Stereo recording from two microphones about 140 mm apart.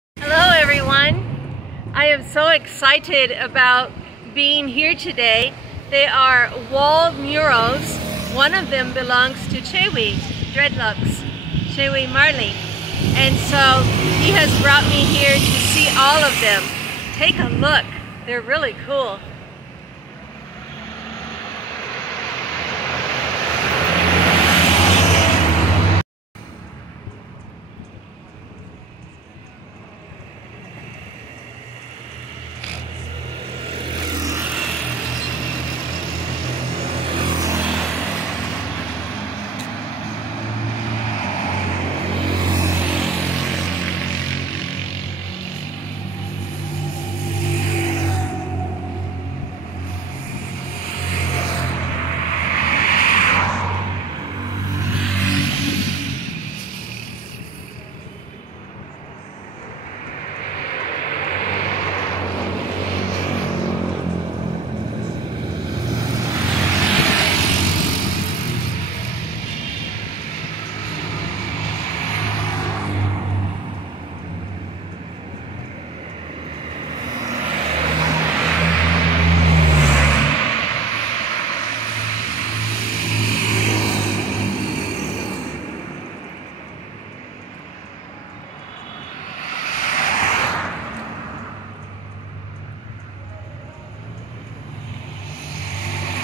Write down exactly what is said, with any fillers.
Hello everyone. I am so excited about being here today. They are wall murals. One of them belongs to Chewy Dreadlocks, Chewy Marley. And so he has brought me here to see all of them. Take a look. They're really cool.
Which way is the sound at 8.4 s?
Centre (ahead or behind).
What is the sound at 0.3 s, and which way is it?
Vehicle, 10° left (ahead or behind).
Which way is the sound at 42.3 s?
30° right (ahead or behind).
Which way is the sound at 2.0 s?
5° left (ahead or behind).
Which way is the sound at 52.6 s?
90° left.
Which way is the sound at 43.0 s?
Centre (ahead or behind).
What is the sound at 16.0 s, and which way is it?
Speech, centre (ahead or behind).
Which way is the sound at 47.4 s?
70° left (ahead or behind).